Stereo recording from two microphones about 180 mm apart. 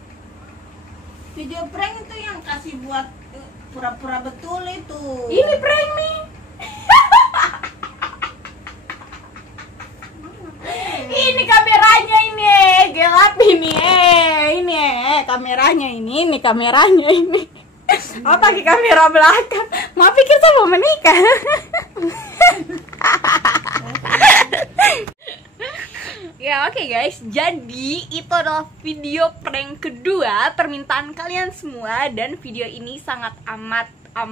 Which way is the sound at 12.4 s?
10° left (ahead or behind).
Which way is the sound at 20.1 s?
35° left (ahead or behind).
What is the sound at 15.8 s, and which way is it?
A woman's voice, 35° left (ahead or behind).